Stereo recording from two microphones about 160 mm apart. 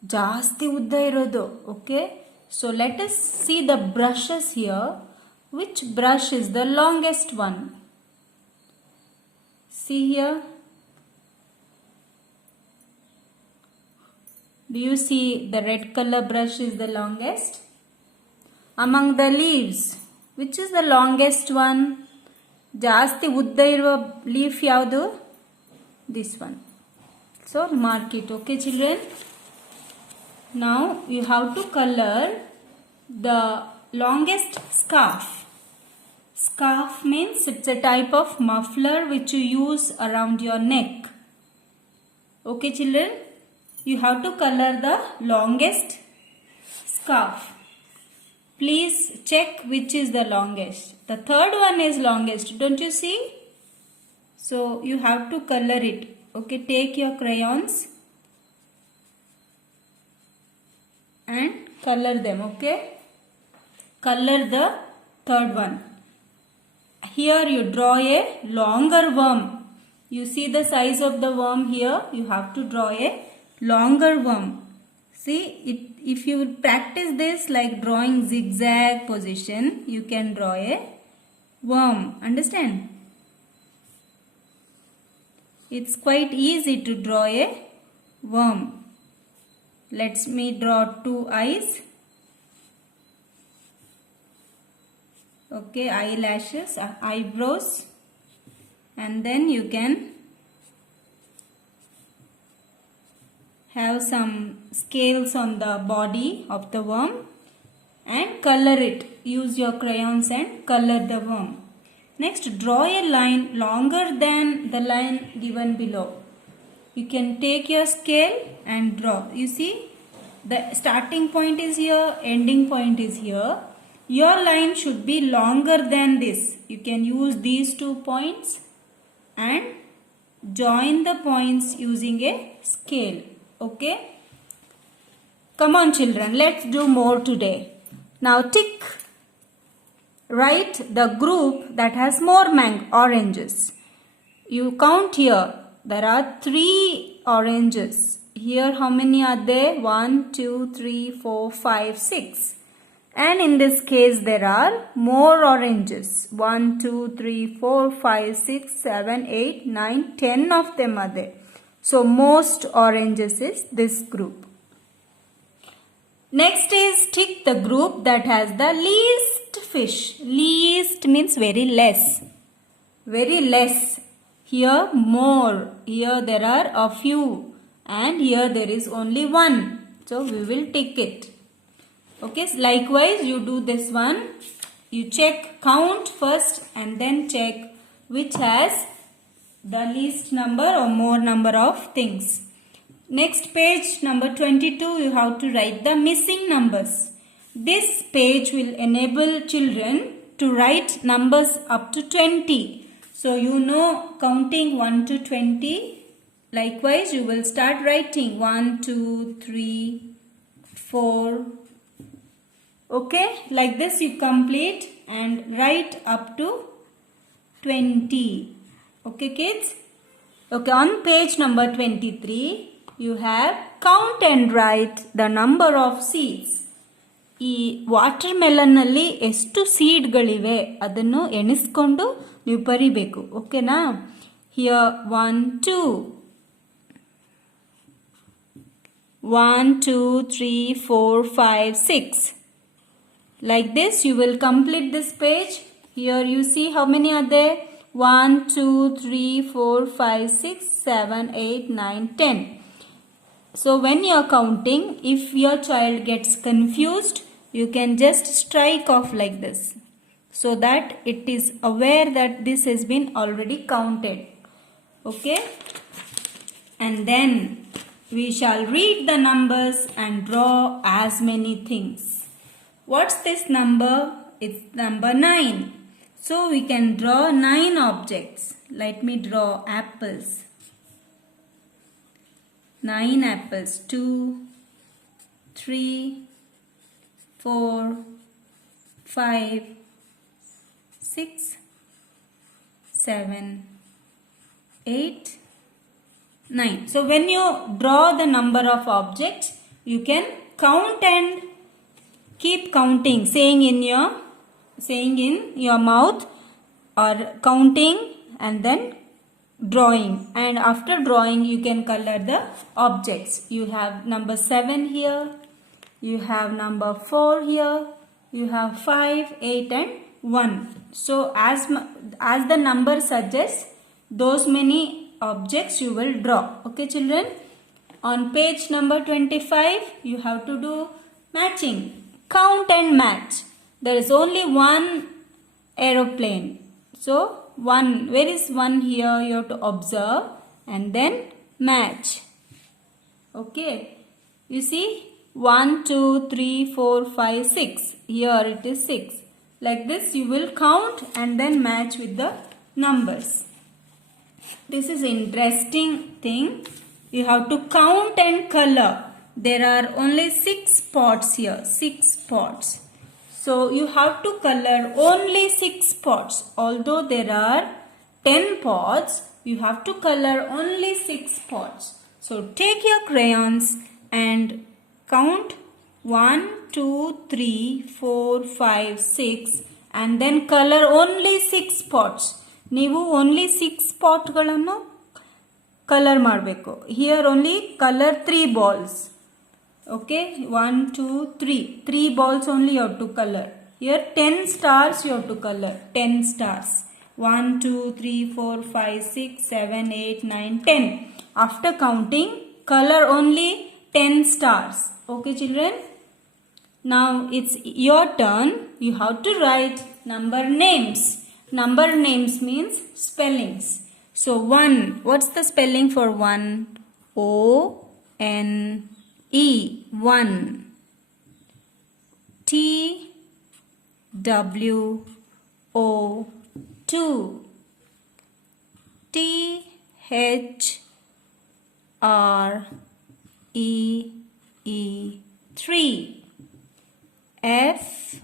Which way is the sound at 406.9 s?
35° left (ahead or behind).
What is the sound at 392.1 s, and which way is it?
A woman's voice, 20° left (ahead or behind).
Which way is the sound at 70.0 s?
35° left (ahead or behind).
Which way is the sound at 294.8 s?
80° left.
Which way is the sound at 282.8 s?
90° left.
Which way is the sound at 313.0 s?
25° left (ahead or behind).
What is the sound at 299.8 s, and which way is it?
A woman's voice, 45° left (ahead or behind).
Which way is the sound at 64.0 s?
40° left (ahead or behind).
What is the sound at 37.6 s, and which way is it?
A woman's voice, 25° left (ahead or behind).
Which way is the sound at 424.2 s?
65° left (ahead or behind).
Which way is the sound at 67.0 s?
35° left (ahead or behind).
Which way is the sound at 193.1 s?
30° left (ahead or behind).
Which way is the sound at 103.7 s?
55° left (ahead or behind).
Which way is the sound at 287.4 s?
80° left.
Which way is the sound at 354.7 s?
30° left (ahead or behind).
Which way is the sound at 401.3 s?
25° left (ahead or behind).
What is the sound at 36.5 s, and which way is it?
A woman's voice, 40° left (ahead or behind).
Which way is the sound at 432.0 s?
60° left (ahead or behind).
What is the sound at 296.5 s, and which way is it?
A woman's voice, 70° left (ahead or behind).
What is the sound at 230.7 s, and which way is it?
A woman's voice, 25° left (ahead or behind).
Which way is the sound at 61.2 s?
55° left (ahead or behind).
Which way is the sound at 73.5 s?
75° left (ahead or behind).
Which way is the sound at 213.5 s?
40° left (ahead or behind).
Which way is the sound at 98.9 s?
60° left (ahead or behind).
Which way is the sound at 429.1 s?
60° left (ahead or behind).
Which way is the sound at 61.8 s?
35° left (ahead or behind).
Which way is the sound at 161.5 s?
20° left (ahead or behind).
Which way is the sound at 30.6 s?
35° left (ahead or behind).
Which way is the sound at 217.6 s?
45° left (ahead or behind).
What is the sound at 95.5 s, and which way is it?
A woman's voice, 70° left (ahead or behind).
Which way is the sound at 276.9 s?
90° left.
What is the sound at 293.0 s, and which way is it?
A woman's voice, 75° left (ahead or behind).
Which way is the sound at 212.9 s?
15° left (ahead or behind).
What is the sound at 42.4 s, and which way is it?
A woman's voice, 40° left (ahead or behind).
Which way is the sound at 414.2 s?
50° left (ahead or behind).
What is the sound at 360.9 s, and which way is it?
A woman's voice, 75° left (ahead or behind).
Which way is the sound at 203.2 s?
55° left (ahead or behind).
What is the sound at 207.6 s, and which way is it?
A woman's voice, 60° left (ahead or behind).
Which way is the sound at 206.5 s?
60° left (ahead or behind).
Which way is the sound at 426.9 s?
35° left (ahead or behind).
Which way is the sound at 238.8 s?
45° left (ahead or behind).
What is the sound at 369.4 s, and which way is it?
A woman's voice, 40° left (ahead or behind).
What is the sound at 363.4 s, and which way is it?
A woman's voice, 20° left (ahead or behind).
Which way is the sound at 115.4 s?
25° left (ahead or behind).